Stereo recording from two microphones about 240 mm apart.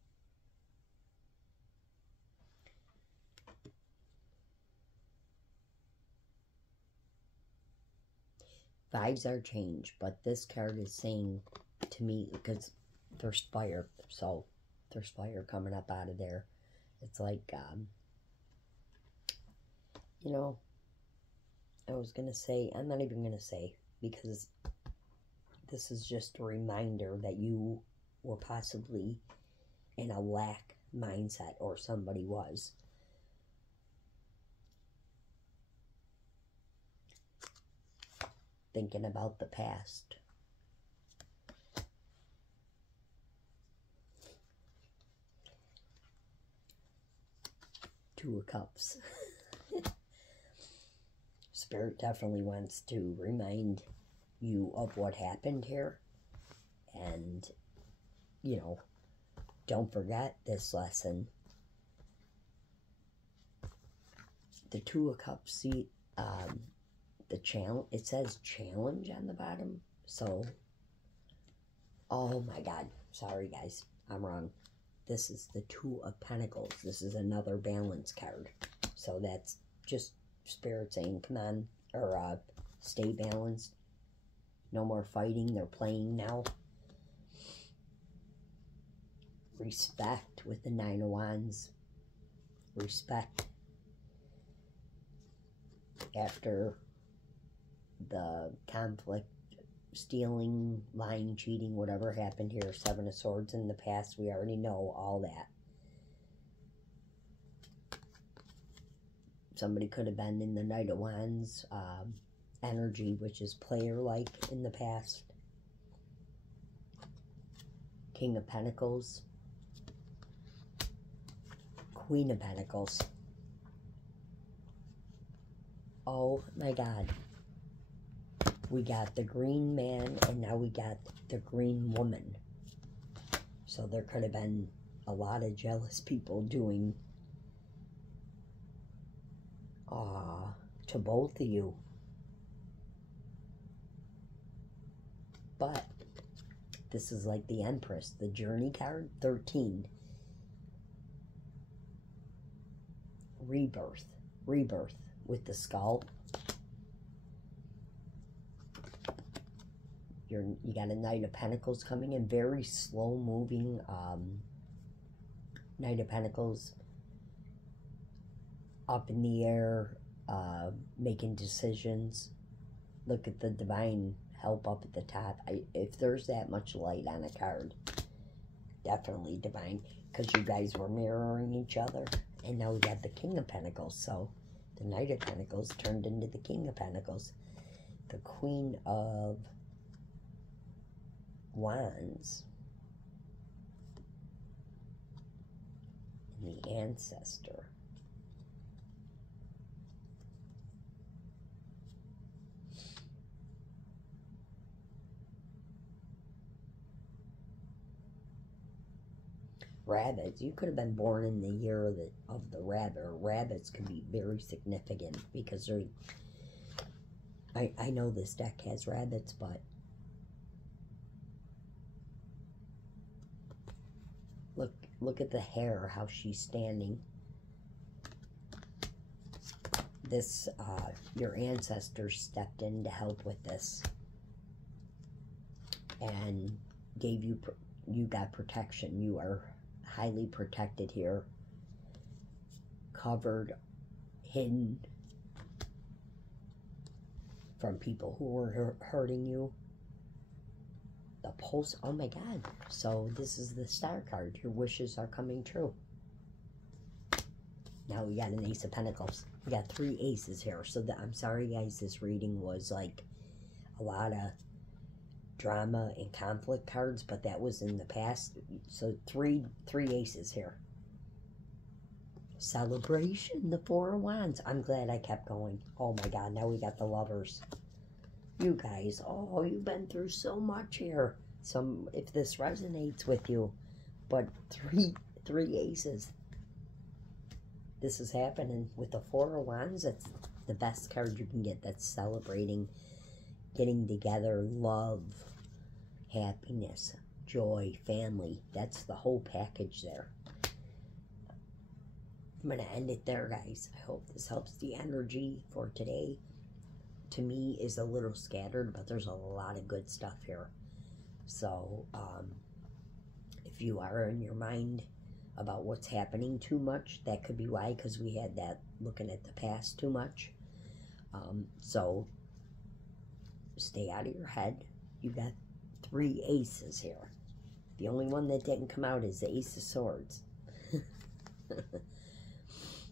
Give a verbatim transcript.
Vibes are changed, but this card is saying to me, because there's fire, so there's fire coming up out of there. It's like, um, you know, I was going to say, I'm not even going to say, because this is just a reminder that you were possibly in a lack mindset, or somebody was. Thinking about the past. Two of Cups. Spirit definitely wants to remind you of what happened here. And, you know, don't forget this lesson. The Two of Cups, see, um, the challenge, it says challenge on the bottom. So, oh my God. Sorry, guys. I'm wrong. This is the Two of Pentacles. This is another balance card. So that's just Spirit saying, come on, or uh, stay balanced. No more fighting. They're playing now. Respect with the Nine of Wands. Respect. After the conflict, stealing, lying, cheating, whatever happened here, Seven of Swords in the past, we already know all that. Somebody could have been in the Knight of Wands um, energy, which is player-like in the past. King of Pentacles. Queen of Pentacles. Oh my God. We got the green man, and now we got the green woman. So there could have been a lot of jealous people doing uh, to both of you. But this is like the Empress, the Journey card, thirteen. Rebirth, rebirth with the skull. You're, you got a Knight of Pentacles coming in, very slow moving. Um, Knight of Pentacles up in the air, uh, making decisions. Look at the divine help up at the top. I, if there's that much light on a card, definitely divine, because you guys were mirroring each other. And now we got the King of Pentacles, so the Knight of Pentacles turned into the King of Pentacles. The Queen of Wands. And the Ancestor. Rabbits. You could have been born in the year of the, of the rabbit. Rabbits can be very significant because they're... I, I know this deck has rabbits, but... Look, look at the hair, how she's standing. This, uh, your ancestors stepped in to help with this. And gave you, you got protection. You are highly protected here, covered, hidden from people who were hurting you. The pulse, oh my God. So this is the Star card. Your wishes are coming true. Now we got an Ace of Pentacles. We got three aces here. So the, I'm sorry guys, this reading was like a lot of drama and conflict cards, but that was in the past. So three three aces here. Celebration, the Four of Wands. I'm glad I kept going. Oh my God, now we got the Lovers. You guys, oh, you've been through so much here. Some, if this resonates with you, but three three aces. This is happening with the Four of Wands. That's the best card you can get. That's celebrating, getting together, love, happiness, joy, family. That's the whole package there. I'm going to end it there, guys. I hope this helps. The energy for today, to me, is a little scattered, but there's a lot of good stuff here. So, um, if you are in your mind about what's happening too much, that could be why, because we had that looking at the past too much. Um, so, stay out of your head. You got three aces here. The only one that didn't come out is the Ace of Swords.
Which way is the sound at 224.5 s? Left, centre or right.
Centre.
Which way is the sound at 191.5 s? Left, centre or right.
Centre.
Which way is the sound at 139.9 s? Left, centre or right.
Centre.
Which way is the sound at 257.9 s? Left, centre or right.
Centre.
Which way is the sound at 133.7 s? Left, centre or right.
Centre.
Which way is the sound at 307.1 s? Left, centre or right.
Centre.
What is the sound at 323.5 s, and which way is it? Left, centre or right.
Speech, centre.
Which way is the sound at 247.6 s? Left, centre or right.
Centre.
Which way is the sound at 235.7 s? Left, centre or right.
Centre.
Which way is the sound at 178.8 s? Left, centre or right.
Centre.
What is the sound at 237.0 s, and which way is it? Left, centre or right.
Speech, centre.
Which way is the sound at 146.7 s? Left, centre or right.
Centre.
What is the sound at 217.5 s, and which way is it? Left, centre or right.
Speech, centre.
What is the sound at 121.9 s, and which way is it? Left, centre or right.
Speech, centre.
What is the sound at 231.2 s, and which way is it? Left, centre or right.
Speech, centre.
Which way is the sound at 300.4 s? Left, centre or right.
Centre.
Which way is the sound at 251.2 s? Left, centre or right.
Centre.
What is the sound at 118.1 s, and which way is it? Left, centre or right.
Speech, centre.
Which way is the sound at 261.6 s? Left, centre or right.
Centre.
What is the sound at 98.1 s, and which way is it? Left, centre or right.
Speech, centre.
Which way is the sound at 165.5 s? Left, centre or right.
Centre.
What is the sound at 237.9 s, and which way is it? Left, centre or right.
Speech, centre.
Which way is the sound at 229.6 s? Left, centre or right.
Centre.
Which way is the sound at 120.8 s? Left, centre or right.
Centre.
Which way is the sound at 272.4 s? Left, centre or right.
Centre.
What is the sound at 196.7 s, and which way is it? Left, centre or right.
Speech, centre.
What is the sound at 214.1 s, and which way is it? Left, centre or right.
Speech, centre.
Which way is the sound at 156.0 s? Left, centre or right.
Centre.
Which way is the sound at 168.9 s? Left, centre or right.
Centre.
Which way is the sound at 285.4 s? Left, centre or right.
Centre.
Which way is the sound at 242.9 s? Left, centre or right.
Centre.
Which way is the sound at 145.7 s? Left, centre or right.
Centre.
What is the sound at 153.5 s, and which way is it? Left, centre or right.
Speech, centre.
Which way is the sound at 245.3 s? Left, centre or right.
Centre.